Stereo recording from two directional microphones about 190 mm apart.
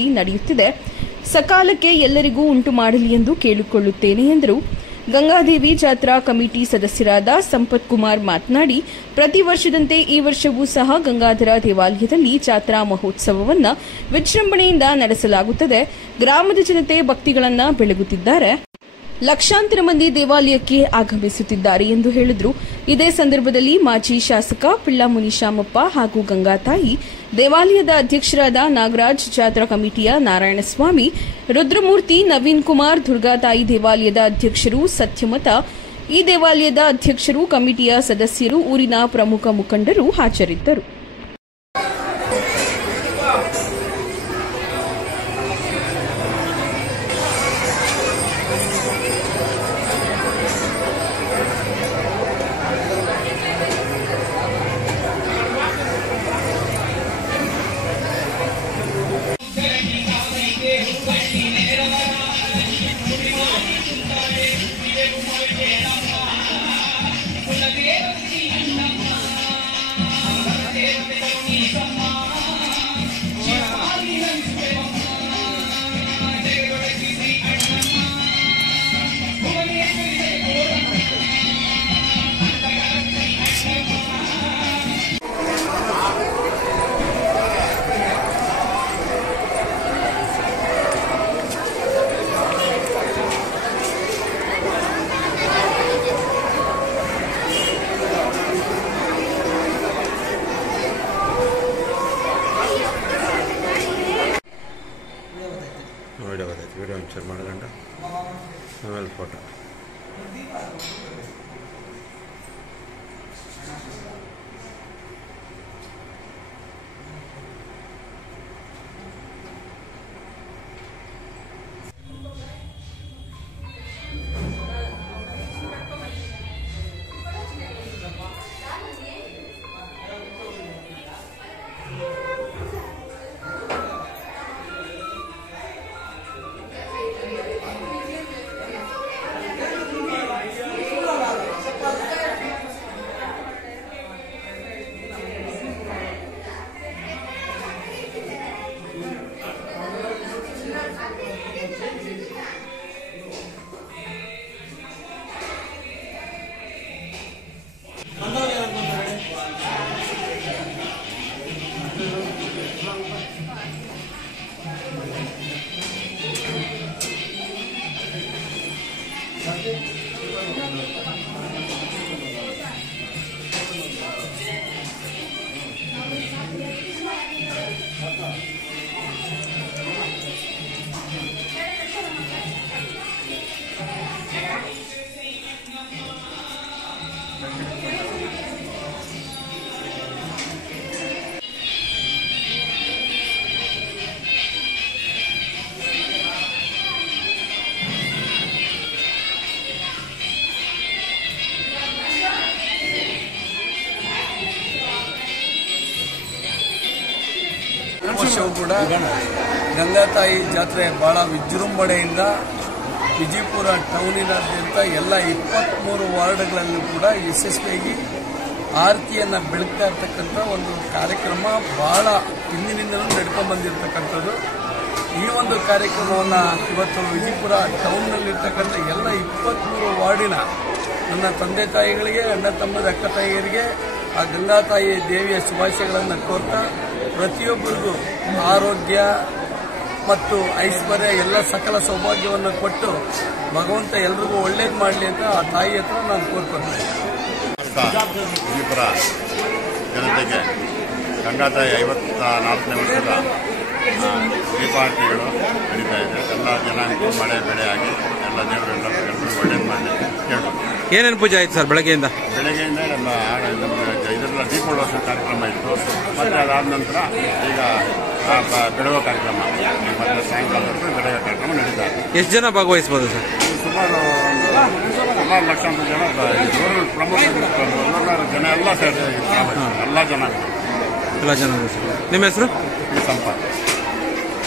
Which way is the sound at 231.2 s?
10° right (ahead or behind).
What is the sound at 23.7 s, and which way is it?
A woman's voice, 20° left (ahead or behind).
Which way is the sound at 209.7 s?
15° right (ahead or behind).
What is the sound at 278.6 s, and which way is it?
A man's voice, 5° right (ahead or behind).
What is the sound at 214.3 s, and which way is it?
Speech, 15° right (ahead or behind).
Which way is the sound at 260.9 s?
10° right (ahead or behind).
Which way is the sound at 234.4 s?
10° right (ahead or behind).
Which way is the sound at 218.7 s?
15° right (ahead or behind).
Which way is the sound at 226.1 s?
Centre (ahead or behind).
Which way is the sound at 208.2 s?
5° right (ahead or behind).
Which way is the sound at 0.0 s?
20° left (ahead or behind).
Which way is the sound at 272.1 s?
10° right (ahead or behind).